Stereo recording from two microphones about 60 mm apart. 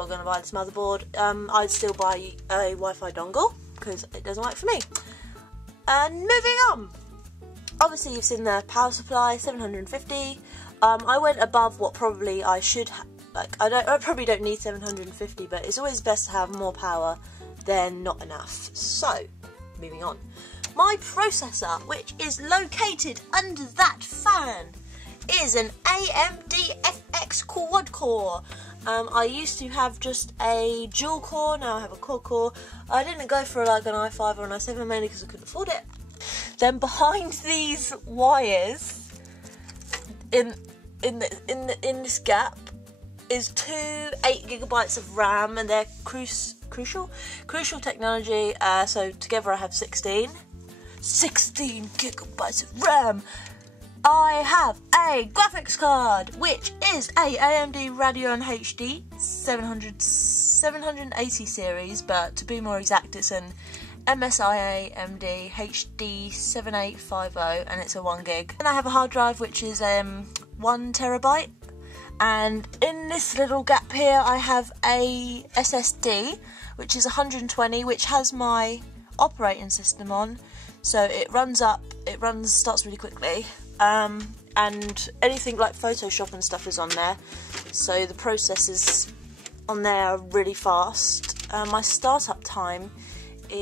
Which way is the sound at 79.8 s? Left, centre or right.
Left.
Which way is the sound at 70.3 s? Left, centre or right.
Left.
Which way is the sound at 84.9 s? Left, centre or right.
Centre.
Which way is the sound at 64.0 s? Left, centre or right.
Left.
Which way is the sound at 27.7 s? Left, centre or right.
Left.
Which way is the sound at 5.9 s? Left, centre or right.
Left.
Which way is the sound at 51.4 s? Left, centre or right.
Left.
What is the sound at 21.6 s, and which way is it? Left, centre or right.
Speech, centre.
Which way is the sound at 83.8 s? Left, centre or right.
Left.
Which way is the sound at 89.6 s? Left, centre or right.
Left.